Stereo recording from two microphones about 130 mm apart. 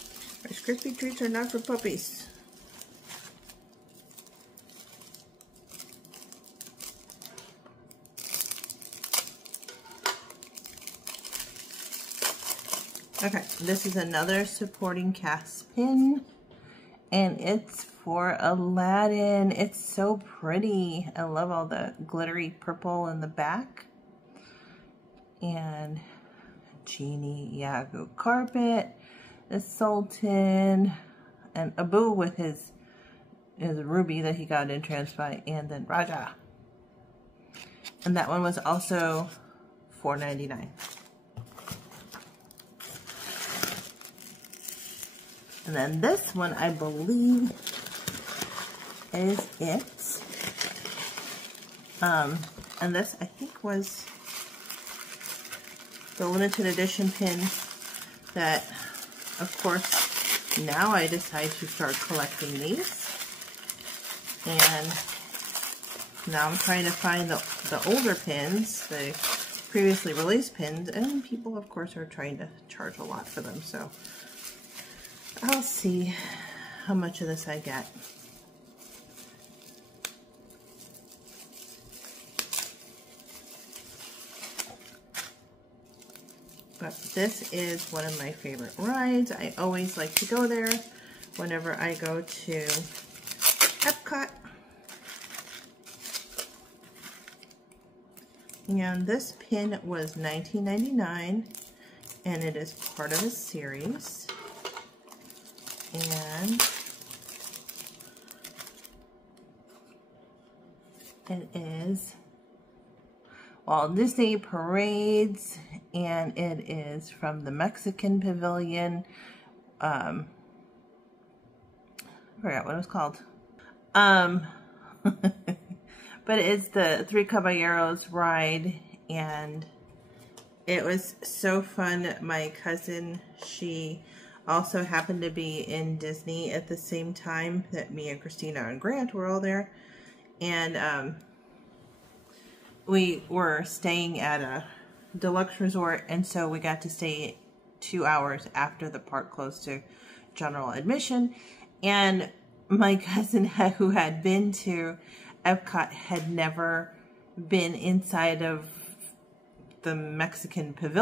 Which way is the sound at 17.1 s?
10° left (ahead or behind).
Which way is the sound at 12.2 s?
5° right (ahead or behind).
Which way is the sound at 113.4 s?
5° left (ahead or behind).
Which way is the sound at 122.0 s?
5° left (ahead or behind).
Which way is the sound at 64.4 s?
5° right (ahead or behind).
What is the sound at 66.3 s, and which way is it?
Speech, 10° right (ahead or behind).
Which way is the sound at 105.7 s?
5° right (ahead or behind).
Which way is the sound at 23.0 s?
Centre (ahead or behind).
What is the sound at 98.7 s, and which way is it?
Speech, centre (ahead or behind).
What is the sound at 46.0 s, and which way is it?
Speech, 10° left (ahead or behind).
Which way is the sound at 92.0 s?
5° right (ahead or behind).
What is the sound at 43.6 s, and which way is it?
Crumpling, 25° left (ahead or behind).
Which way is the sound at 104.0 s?
Centre (ahead or behind).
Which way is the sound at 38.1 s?
5° left (ahead or behind).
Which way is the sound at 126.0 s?
10° left (ahead or behind).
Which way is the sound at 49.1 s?
20° left (ahead or behind).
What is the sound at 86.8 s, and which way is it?
Speech, centre (ahead or behind).